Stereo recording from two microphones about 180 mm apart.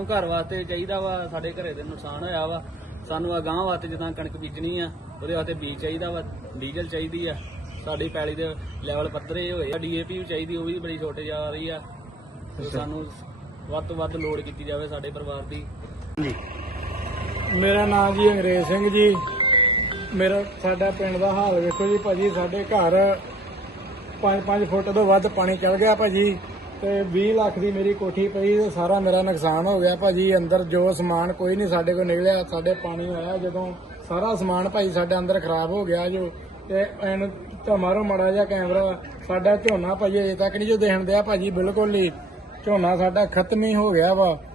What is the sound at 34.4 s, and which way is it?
A man's voice, 65° right (ahead or behind).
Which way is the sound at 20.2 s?
60° right (ahead or behind).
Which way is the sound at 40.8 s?
Centre (ahead or behind).